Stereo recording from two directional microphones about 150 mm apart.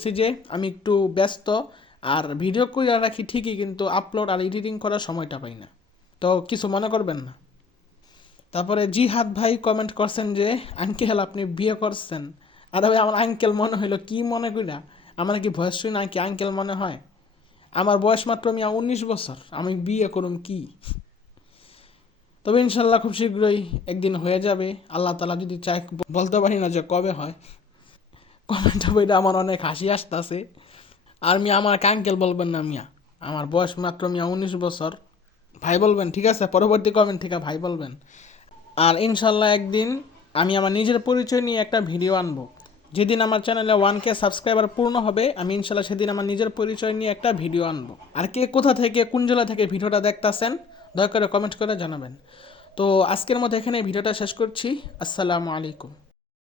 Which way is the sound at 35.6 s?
50° left (ahead or behind).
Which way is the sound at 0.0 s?
40° left (ahead or behind).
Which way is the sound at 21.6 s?
40° left (ahead or behind).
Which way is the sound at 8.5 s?
40° left (ahead or behind).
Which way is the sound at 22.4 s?
35° left (ahead or behind).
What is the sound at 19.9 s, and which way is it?
A man's voice, 50° left (ahead or behind).